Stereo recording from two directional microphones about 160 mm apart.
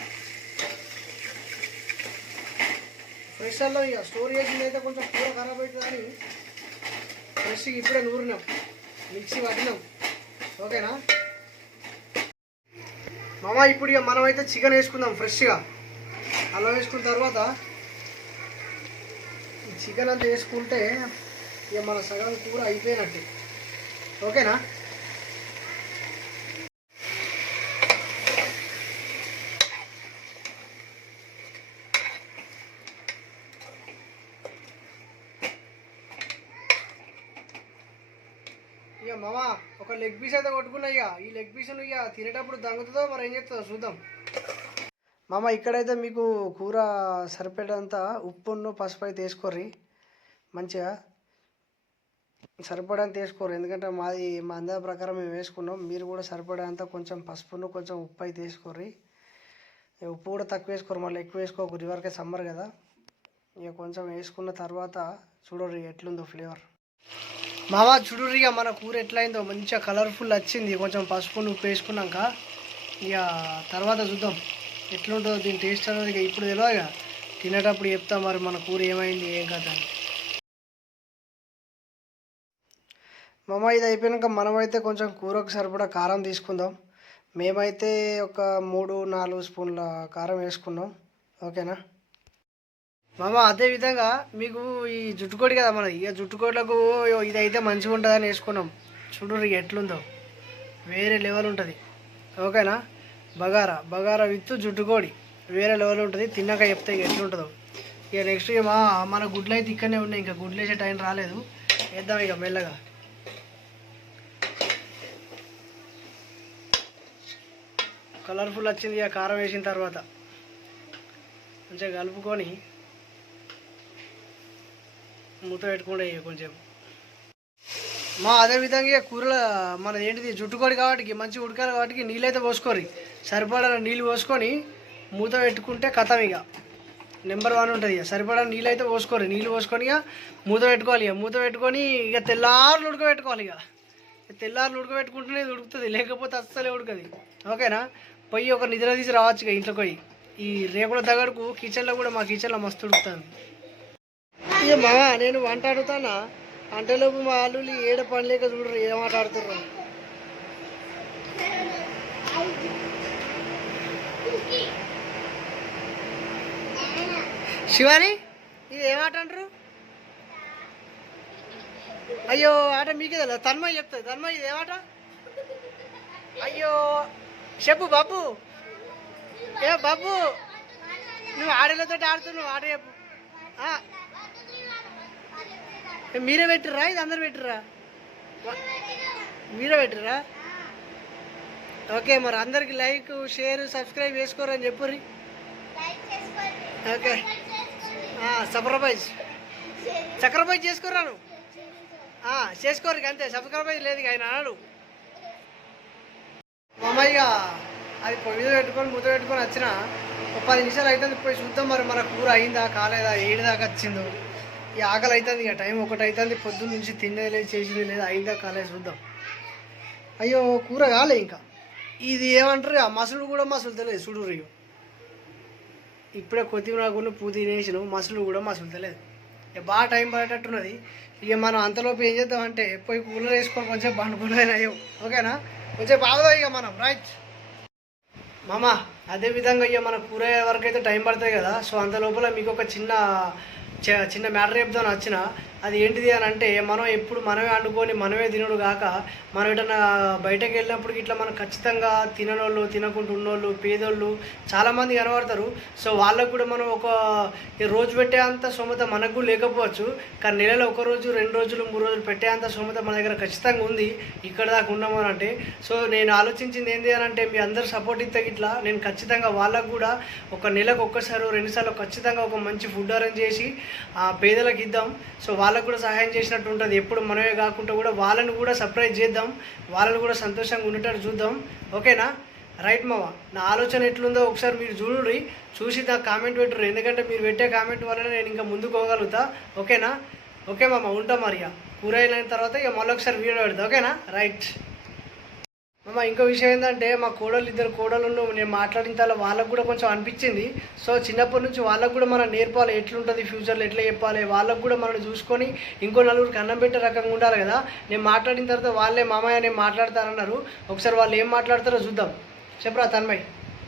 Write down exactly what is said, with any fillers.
ఫ్రెష్లో ఇక స్టోర్ చేసింది అయితే కొంచెం కూర ఖరాబ్ అవుతుంది కానీ ఫ్రెష్గా ఇప్పుడే నూరినాం, మిక్సీ పట్టినాం. ఓకేనా మామ? ఇప్పుడు ఇక మనం అయితే చికెన్ వేసుకుందాం ఫ్రెష్గా. అల్లం వేసుకున్న తర్వాత ఈ చికెన్ అంతా వేసుకుంటే ఇక మన సగం కూర అయిపోయినట్టు. ఓకేనా? ఇక మామ ఒక లెగ్ పీస్ అయితే కొట్టుకున్నా. ఇక ఈ లెగ్ పీస్ను ఇక తినేటప్పుడు దంగుతుందో మరి ఏం చేస్తుందో చూద్దాం. మామ ఇక్కడైతే మీకు కూర సరిపడేంత ఉప్పును పసుపు అయితే వేసుకోర్రి, మంచిగా సరిపడేంత వేసుకోరు. ఎందుకంటే మాది మా అందాజ ప్రకారం మేము వేసుకున్నాం. మీరు కూడా సరిపడేంత కొంచెం పసుపును కొంచెం ఉప్పు అయితే వేసుకోర్రి. ఉప్పు కూడా తక్కువ వేసుకోరు, మళ్ళీ ఎక్కువ వేసుకోకూడదు. ఇవరకే సమ్మర్ కదా, ఇక కొంచెం వేసుకున్న తర్వాత చూడరు ఎట్లుందో ఫ్లేవర్. మామ చూడుర్రి ఇక మన కూర ఎట్లయిందో, మంచిగా కలర్ఫుల్ వచ్చింది. కొంచెం పసుపును ఉప్పు వేసుకున్నాక ఇక తర్వాత చూద్దాం ఎట్లుంటుందో దీని టేస్ట్ అనేది. ఇక ఇప్పుడు తెలియదు, తినేటప్పుడు చెప్తాం మరి మన కూర ఏమైంది ఏం కదా అని. మామ ఇది అయిపోయాక మనమైతే కొంచెం కూరకు సరిపడా కారం తీసుకుందాం. మేమైతే ఒక మూడు నాలుగు స్పూన్ల కారం వేసుకున్నాం. ఓకేనా మామ? అదేవిధంగా మీకు ఈ జుట్టుకోడి కదా మనది, ఇక జుట్టుకోడ్లకు ఇదైతే మంచిగా ఉంటుందని వేసుకున్నాం. చూడు ఎట్లుందో, వేరే లెవెల్ ఉంటుంది. ఓకేనా? బగారా బగారా విత్ జుట్టుకోడి వేరే లెవెల్ ఉంటుంది. తిన్నాక చెప్తే ఇక ఎట్లుంటుందో. ఇక నెక్స్ట్ ఇక మా మన గుడ్లు అయితే ఇక్కడనే ఉన్నాయి, ఇంకా గుడ్లు వేసే టైం రాలేదు. వేద్దాం ఇక మెల్లగా. కలర్ఫుల్ వచ్చింది ఇక కారం వేసిన తర్వాత. మంచిగా కలుపుకొని మూత పెట్టుకుంటే కొంచెం మా అదేవిధంగా కూరలో మన ఏంటిది జుట్టుకోడి కాబట్టి మంచిగా ఉడకాలి కాబట్టి నీళ్ళైతే పోసుకోరి, సరిపడా నీళ్ళు పోసుకొని మూత పెట్టుకుంటే కథం ఇక నెంబర్ వన్ ఉంటుంది. ఇక సరిపడా నీళ్ళు అయితే పోసుకోరు, నీళ్ళు పోసుకొని ఇక మూత పెట్టుకోవాలి. ఇక మూత పెట్టుకొని ఇక తెల్లారులు ఉడకబెట్టుకోవాలి. ఇక తెల్లారులు ఉడకబెట్టుకుంటేనే ఇది ఉడుకుతుంది, లేకపోతే అస్సలే ఉడకది. ఓకేనా? పొయ్యి ఒక నిద్ర తీసి రావచ్చు ఇక ఇంట్లో పోయి. ఈ రేకుల దగ్గరకు కిచెన్లో కూడా మా కిచెన్లో మస్తు ఉడుకుతుంది. ఇక మా నేను వంట ఆడుతానా అంటేలోపు మా వాళ్ళు ఏడ పని లేక చూడరు ఏం ఆట ఆడుతుర్రు. శివాని ఇది ఏమాట అంటారు? అయ్యో ఆట మీకే తెలియదు. తన్మయ్య చెప్తుంది. తన్మయ్య ఇది ఏమాట? అయ్యో చెప్పు బాబు. ఏ బాబు నువ్వు ఆడలతో ఆడుతున్నావు, ఆట చెప్పు. మీరే పెట్టిర్రా? ఇది అందరు పెట్టిర్రా? మీరే పెట్టిర్రా? ఓకే మరి అందరికి లైక్ షేర్ సబ్స్క్రైబ్ చేసుకోరని చెప్పుర్రి. ఓకే సబ్స్క్రైబ్ సబ్స్క్రైబ్ చేసుకోరాను చేసుకోరు అంతే. సబ్స్క్రైబ్ లేదు ఆయన అన్నాడు. మామయ్య అది పొయ్యి పెట్టుకొని ముద్ద పెట్టుకొని వచ్చిన ఒక పది నిమిషాలు అవుతుంది. పోయి చూద్దాం మరి మన కూర అయిందా కాలేదా, ఏడు దాకా వచ్చిందో. ఈ ఆకలి అవుతుంది ఇక, టైం ఒకటి అవుతుంది. పొద్దున్న నుంచి తినేది లేదు చేసేది లేదు, అయిందా కాలేదు చూద్దాం. అయ్యో కూర కాలే ఇంకా. ఇది ఏమంటారు ఆ మసులు కూడా మసులు తెలియదు చూడు. ఇప్పుడే కొత్తిమీర కూడా పుదీనా వేసినాం, మసులు కూడా మసులు తెలియదు. ఇక బాగా టైం పడేటట్టున్నది. ఇక మనం అంతలోపు ఏం చేద్దామంటే పోయి కూలర్ వేసుకొని కొంచెం పండుకునేనా అయ్యో. ఓకేనా కొంచెం బాగుదా ఇక మనం రైట్ మామ. అదేవిధంగా ఇక మన కూర వరకు అయితే టైం పడుతుంది కదా. సో అంత లోపల మీకు ఒక చిన్న చిన్న మ్యాటర్ చెప్తాను వచ్చిన. అది ఏంటిది అని అంటే మనం ఎప్పుడు మనమే వండుకొని మనమే తినడు కాక మనం ఎటన్నా బయటకు వెళ్ళినప్పుడు ఇట్లా మనం ఖచ్చితంగా తిననోళ్ళు తినకుండా ఉన్నోళ్ళు పేదోళ్ళు చాలామంది కనబడతారు. సో వాళ్ళకు కూడా మనం ఒక రోజు పెట్టే అంత సొమత మనకు లేకపోవచ్చు, కానీ నెలలో ఒక రోజు రెండు రోజులు మూడు రోజులు పెట్టే అంత సొమత మన దగ్గర ఖచ్చితంగా ఉంది. ఇక్కడ దాకా ఉన్నామని అంటే సో నేను ఆలోచించింది ఏంటి అని అంటే మీ అందరు సపోర్ట్ ఇస్తే ఇట్లా నేను ఖచ్చితంగా వాళ్ళకు కూడా ఒక నెలకు ఒక్కసారి రెండుసార్లు ఖచ్చితంగా ఒక మంచి ఫుడ్ అరేంజ్ చేసి పేదలకు ఇద్దాం. సో వాళ్ళకు కూడా సహాయం చేసినట్టు ఉంటుంది. ఎప్పుడు మనమే కాకుండా కూడా వాళ్ళని కూడా సర్ప్రైజ్ చేద్దాం, వాళ్ళని కూడా సంతోషంగా ఉండేటట్టు చూద్దాం. ఓకేనా రైట్ మామ. నా ఆలోచన ఎట్లుందో ఒకసారి మీరు చూడండి, చూసి నాకు కామెంట్ పెట్టరు. ఎందుకంటే మీరు పెట్టే కామెంట్ వల్లనే నేను ఇంకా ముందుకు పోగలుగుతా. ఓకేనా ఓకే మామ ఉంటాం. మరి ఇక కూర అయిన తర్వాత ఇక మళ్ళీ ఒకసారి వీడియో పెడతా. ఓకేనా రైట్ మామ. ఇంకో విషయం ఏంటంటే మా కోడలు ఇద్దరు కోడలు నేను మాట్లాడిన తర్వాత వాళ్ళకు కూడా కొంచెం అనిపించింది. సో చిన్నప్పటి నుంచి వాళ్ళకు కూడా మనం నేర్పాలి ఎట్లుంటుంది ఫ్యూచర్లో ఎట్లా చెప్పాలి, వాళ్ళకు కూడా మనం చూసుకొని ఇంకో నలుగురికి అన్నం పెట్టే రకంగా ఉండాలి కదా. నేను మాట్లాడిన తర్వాత వాళ్ళే మామయ్య నేను మాట్లాడతారన్నారు. ఒకసారి వాళ్ళు ఏం మాట్లాడతారో చూద్దాం. చెప్పరా తన్మయ్.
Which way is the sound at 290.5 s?
Centre (ahead or behind).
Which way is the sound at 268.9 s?
Centre (ahead or behind).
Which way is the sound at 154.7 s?
10° left (ahead or behind).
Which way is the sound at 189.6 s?
10° left (ahead or behind).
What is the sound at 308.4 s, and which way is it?
A man's voice, 30° right (ahead or behind).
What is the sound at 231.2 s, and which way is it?
Speech, 20° left (ahead or behind).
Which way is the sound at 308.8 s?
Centre (ahead or behind).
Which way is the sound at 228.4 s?
5° left (ahead or behind).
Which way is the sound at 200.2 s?
5° left (ahead or behind).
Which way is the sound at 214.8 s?
5° left (ahead or behind).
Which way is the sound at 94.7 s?
10° left (ahead or behind).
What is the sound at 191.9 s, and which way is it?
Speech, 10° left (ahead or behind).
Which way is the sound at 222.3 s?
10° right (ahead or behind).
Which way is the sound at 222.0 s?
10° left (ahead or behind).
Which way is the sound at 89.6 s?
5° left (ahead or behind).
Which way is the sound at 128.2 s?
Centre (ahead or behind).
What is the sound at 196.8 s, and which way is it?
A woman's voice, 10° left (ahead or behind).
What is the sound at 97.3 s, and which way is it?
A man's voice, 5° left (ahead or behind).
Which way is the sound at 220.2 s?
20° left (ahead or behind).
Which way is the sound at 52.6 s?
Centre (ahead or behind).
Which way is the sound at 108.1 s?
10° left (ahead or behind).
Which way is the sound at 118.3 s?
5° left (ahead or behind).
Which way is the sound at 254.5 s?
Centre (ahead or behind).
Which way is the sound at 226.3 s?
15° right (ahead or behind).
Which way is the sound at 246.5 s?
Centre (ahead or behind).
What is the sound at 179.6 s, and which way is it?
A woman's voice, centre (ahead or behind).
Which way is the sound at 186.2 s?
10° left (ahead or behind).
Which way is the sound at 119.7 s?
10° right (ahead or behind).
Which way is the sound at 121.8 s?
5° left (ahead or behind).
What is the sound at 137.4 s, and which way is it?
A man's voice, centre (ahead or behind).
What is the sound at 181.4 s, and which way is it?
A woman's voice, 5° left (ahead or behind).